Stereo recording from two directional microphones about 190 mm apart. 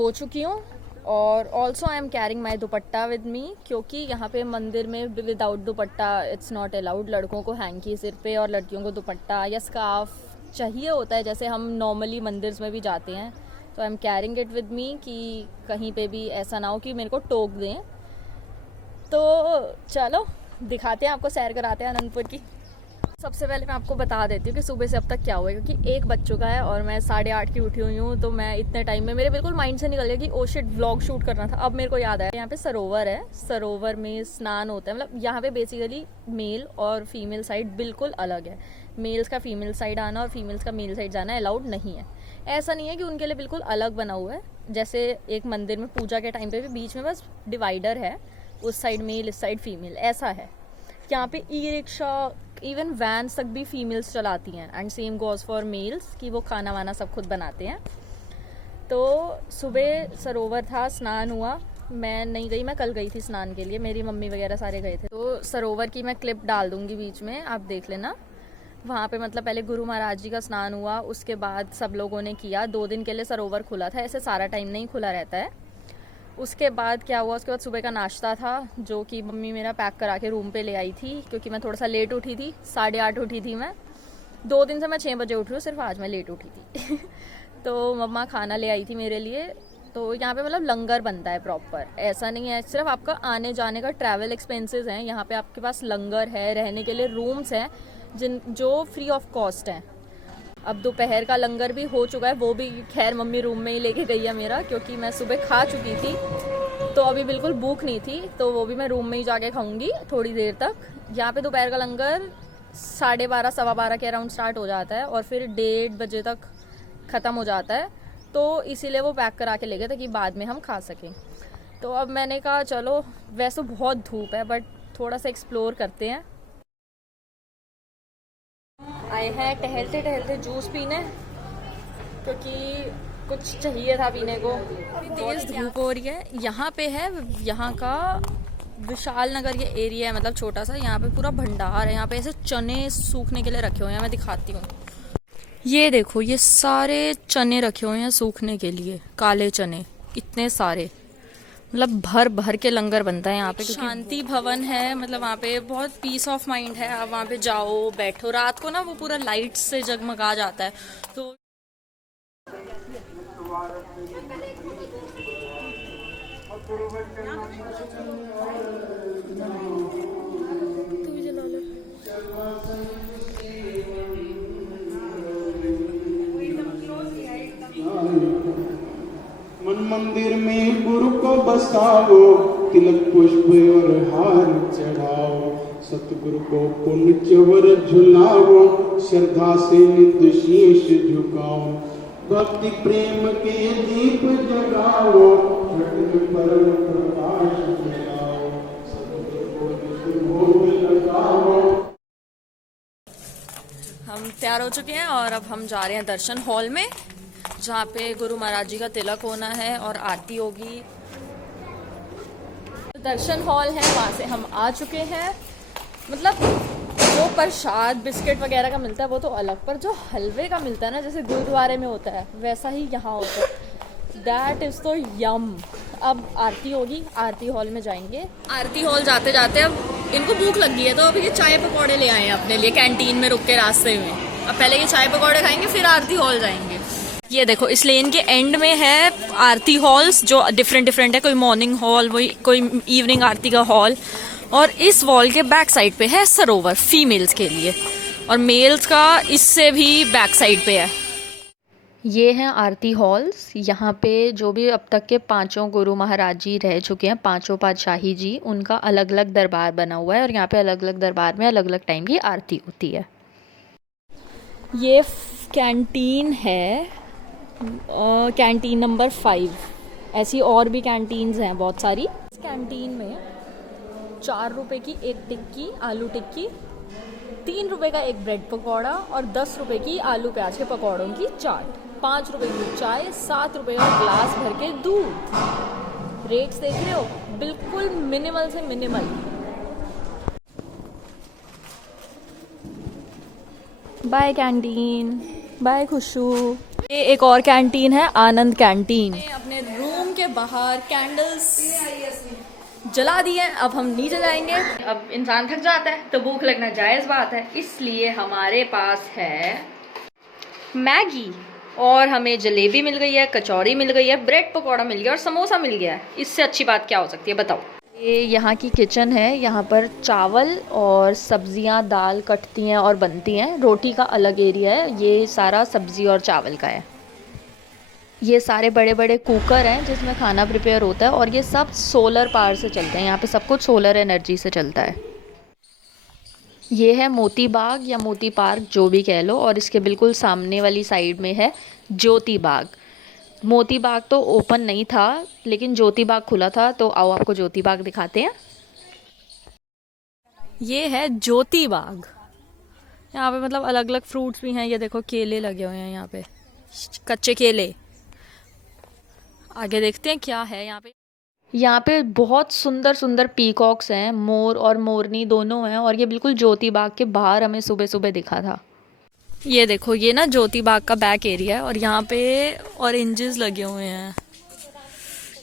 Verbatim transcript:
हो चुकी हूँ और also I am carrying my dupatta with me, क्योंकि यहाँ पे मंदिर में without dupatta it's not allowed. लड़कों को हैंकी सिर पे और लड़कियों को दुपट्टा या स्कार्फ चाहिए होता है, जैसे हम नॉर्मली मंदिर में भी जाते हैं। तो I am carrying it with me कि कहीं पे भी ऐसा ना हो कि मेरे को टोक दें। तो चलो दिखाते हैं आपको, सैर कराते हैं अनंतपुर की। सबसे पहले मैं आपको बता देती हूँ कि सुबह से अब तक क्या हुआ है, क्योंकि एक बज चुका है और मैं साढ़े आठ की उठी हुई हूँ। तो मैं इतने टाइम में मेरे बिल्कुल माइंड से निकल गया कि ओ शिट व्लॉग शूट करना था। अब मेरे को याद आया, यहाँ पे सरोवर है, सरोवर में स्नान होता है। मतलब यहाँ पे बेसिकली मेल और फीमेल साइड बिल्कुल अलग है। मेल्स का फीमेल साइड आना और फीमेल्स का मेल साइड जाना अलाउड नहीं है। ऐसा नहीं है कि उनके लिए बिल्कुल अलग बना हुआ है, जैसे एक मंदिर में पूजा के टाइम पे भी बीच में बस डिवाइडर है, उस साइड मेल इस साइड फीमेल, ऐसा है। यहाँ पे ई रिक्शा इवन वैन्स तक भी फीमेल्स चलाती हैं and same goes for mails कि वो खाना वाना सब खुद बनाते हैं। तो सुबह सरोवर था, स्नान हुआ। मैं नहीं गई, मैं कल गई थी स्नान के लिए, मेरी मम्मी वगैरह सारे गए थे। तो सरोवर की मैं क्लिप डाल दूंगी बीच में, आप देख लेना। वहाँ पे मतलब पहले गुरु महाराज जी का स्नान हुआ, उसके बाद सब लोगों ने किया। दो दिन के लिए सरोवर खुला था, ऐसे सारा टाइम नहीं खुला रहता है। उसके बाद क्या हुआ, उसके बाद सुबह का नाश्ता था जो कि मम्मी मेरा पैक करा के रूम पे ले आई थी, क्योंकि मैं थोड़ा सा लेट उठी थी। साढ़े आठ उठी थी मैं, दो दिन से मैं छः बजे उठ रही हूँ, सिर्फ आज मैं लेट उठी थी। तो मम्मा खाना ले आई थी मेरे लिए। तो यहाँ पे मतलब लंगर बनता है प्रॉपर, ऐसा नहीं है सिर्फ आपका आने जाने का ट्रैवल एक्सपेंसेस हैं। यहाँ पे आपके पास लंगर है, रहने के लिए रूम्स हैं जिन जो फ्री ऑफ कॉस्ट हैं। अब दोपहर का लंगर भी हो चुका है, वो भी खैर मम्मी रूम में ही लेके गई है मेरा, क्योंकि मैं सुबह खा चुकी थी तो अभी बिल्कुल भूख नहीं थी। तो वो भी मैं रूम में ही जाके खाऊंगी थोड़ी देर तक। यहाँ पे दोपहर का लंगर साढ़े बारह सवा बारह के अराउंड स्टार्ट हो जाता है और फिर डेढ़ बजे तक ख़त्म हो जाता है। तो इसीलिए वो पैक करा के ले गए ताकि बाद में हम खा सकें। तो अब मैंने कहा चलो, वैसे बहुत धूप है बट थोड़ा सा एक्सप्लोर करते हैं। आए हैं टहलते टहलते जूस पीने, क्योंकि कुछ चाहिए था पीने को। तेज धूप हो रही है। यहाँ पे है, यहाँ का विशाल नगर ये एरिया है, मतलब छोटा सा। यहाँ पे पूरा भंडार है, यहाँ पे ऐसे चने सूखने के लिए रखे हुए हैं। मैं दिखाती हूँ, ये देखो, ये सारे चने रखे हुए हैं सूखने के लिए, काले चने इतने सारे। मतलब भर भर के लंगर बनता है यहाँ पे। शांति भवन है, मतलब वहाँ पे बहुत पीस ऑफ माइंड है। आप वहाँ पे जाओ, बैठो, रात को ना वो पूरा लाइट से जगमगा जाता है। तो मन मंदिर में गुरु को बसाओ, तिलक पुष्प और हार चढ़ाओ, सतगुरु को पुण्य चवर झुलाओ, श्रद्धा से नित्य शीश झुकाओ, भक्ति प्रेम के दीप जगाओ, परम प्रकाश फैलाओ, सतगुरु को लगाओ। हम तैयार हो चुके हैं और अब हम जा रहे हैं दर्शन हॉल में, जहाँ पे गुरु महाराज जी का तिलक होना है और आरती होगी। तो दर्शन हॉल है, वहाँ से हम आ चुके हैं। मतलब जो प्रसाद बिस्किट वगैरह का मिलता है वो तो अलग, पर जो हलवे का मिलता है ना, जैसे गुरुद्वारे में होता है वैसा ही यहाँ होता है। दैट इज़ तो यम। अब आरती होगी, आरती हॉल में जाएंगे। आरती हॉल जाते जाते अब इनको भूख लगी है, तो अब ये चाय पकौड़े ले आए हैं अपने लिए कैंटीन में रुक के रास्ते में। अब पहले ये चाय पकौड़े खाएंगे, फिर आरती हॉल जाएंगे। ये देखो, इस लेन के एंड में है आरती हॉल्स जो डिफरेंट डिफरेंट है। कोई मॉर्निंग हॉल, वही कोई इवनिंग आरती का हॉल, और इस वॉल के बैक साइड पे है सरोवर फीमेल्स के लिए, और मेल्स का इससे भी बैक साइड पे है। ये हैं आरती हॉल्स। यहाँ पे जो भी अब तक के पांचों गुरु महाराज जी रह चुके हैं, पांचों पातशाही जी, उनका अलग अलग दरबार बना हुआ है, और यहाँ पे अलग अलग दरबार में अलग अलग टाइम की आरती होती है। ये कैंटीन है, कैंटीन नंबर फाइव। ऐसी और भी कैंटीन्स हैं बहुत सारी। इस कैंटीन में चार रुपए की एक टिक्की, आलू टिक्की, तीन रुपए का एक ब्रेड पकौड़ा और दस रुपए की आलू प्याज के पकौड़ों की चाट, पाँच रुपए की चाय, सात रुपए का ग्लास भर के दूध। रेट्स देख रहे हो, बिल्कुल मिनिमल से मिनिमल। Bye canteen, bye खुशू। ये एक और कैंटीन है, आनंद कैंटीन। अपने रूम के बाहर कैंडल्स जला दिए, अब हम नीचे जाएंगे। अब इंसान थक जाता है तो भूख लगना जायज़ बात है, इसलिए हमारे पास है मैगी, और हमें जलेबी मिल गई है, कचौरी मिल गई है, ब्रेड पकौड़ा मिल गया और समोसा मिल गया है। इससे अच्छी बात क्या हो सकती है बताओ। ये यहाँ की किचन है, यहाँ पर चावल और सब्जियाँ, दाल कटती हैं और बनती हैं। रोटी का अलग एरिया है, ये सारा सब्जी और चावल का है। ये सारे बड़े बड़े कुकर हैं जिसमें खाना प्रिपेयर होता है, और ये सब सोलर पावर से चलते हैं। यहाँ पे सब कुछ सोलर एनर्जी से चलता है। ये है मोती बाग या मोती पार्क, जो भी कह लो, और इसके बिल्कुल सामने वाली साइड में है ज्योति बाग। मोती बाग तो ओपन नहीं था, लेकिन ज्योति बाग खुला था, तो आओ आपको ज्योति बाग दिखाते हैं। ये है ज्योति बाग। यहाँ पे मतलब अलग अलग फ्रूट्स भी हैं। ये देखो केले लगे हुए हैं यहाँ पे, कच्चे केले। आगे देखते हैं क्या है यहाँ पे। यहाँ पे बहुत सुंदर सुंदर पीकॉक्स हैं, मोर और मोरनी दोनों हैं, और ये बिल्कुल ज्योति बाग के बाहर हमें सुबह सुबह दिखा था। ये देखो, ये ना ज्योति बाग का बैक एरिया है, और यहाँ पे ऑरेंजेस लगे हुए हैं।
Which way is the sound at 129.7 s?
20° right (ahead or behind).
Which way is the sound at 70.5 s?
15° right (ahead or behind).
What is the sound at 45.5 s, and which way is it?
Speech, 5° right (ahead or behind).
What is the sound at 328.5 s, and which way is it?
A woman's voice, 45° left (ahead or behind).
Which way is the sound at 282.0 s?
30° right (ahead or behind).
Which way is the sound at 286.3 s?
25° right (ahead or behind).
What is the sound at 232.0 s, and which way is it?
A woman's voice, 15° left (ahead or behind).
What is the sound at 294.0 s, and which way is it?
A woman's voice, 10° right (ahead or behind).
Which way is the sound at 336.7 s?
45° left (ahead or behind).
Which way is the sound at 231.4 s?
40° left (ahead or behind).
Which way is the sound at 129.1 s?
10° right (ahead or behind).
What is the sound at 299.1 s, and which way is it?
A woman's voice, 10° left (ahead or behind).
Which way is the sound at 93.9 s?
15° right (ahead or behind).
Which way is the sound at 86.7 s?
20° right (ahead or behind).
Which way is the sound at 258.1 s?
40° left (ahead or behind).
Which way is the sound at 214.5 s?
5° right (ahead or behind).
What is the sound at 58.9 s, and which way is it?
A woman's voice, 10° right (ahead or behind).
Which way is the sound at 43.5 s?
5° right (ahead or behind).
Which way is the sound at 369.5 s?
Centre (ahead or behind).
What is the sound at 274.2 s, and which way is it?
A woman's voice, 20° right (ahead or behind).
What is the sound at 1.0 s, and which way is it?
A woman's voice, 20° right (ahead or behind).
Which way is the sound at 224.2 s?
20° right (ahead or behind).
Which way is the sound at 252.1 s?
40° left (ahead or behind).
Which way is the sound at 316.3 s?
Centre (ahead or behind).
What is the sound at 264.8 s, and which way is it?
A woman's voice, 25° right (ahead or behind).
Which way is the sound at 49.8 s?
5° right (ahead or behind).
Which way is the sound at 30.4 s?
5° right (ahead or behind).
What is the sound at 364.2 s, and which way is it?
Speech, 15° left (ahead or behind).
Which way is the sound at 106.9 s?
20° right (ahead or behind).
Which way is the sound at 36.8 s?
10° right (ahead or behind).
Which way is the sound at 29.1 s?
90° right.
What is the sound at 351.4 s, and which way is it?
Speech, 15° left (ahead or behind).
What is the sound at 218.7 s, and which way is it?
A woman's voice, 25° right (ahead or behind).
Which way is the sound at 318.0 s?
45° left (ahead or behind).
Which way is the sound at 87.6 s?
15° right (ahead or behind).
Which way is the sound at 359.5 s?
5° right (ahead or behind).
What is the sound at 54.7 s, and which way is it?
A woman's voice, 20° right (ahead or behind).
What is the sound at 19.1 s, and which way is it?
A woman's voice, 25° right (ahead or behind).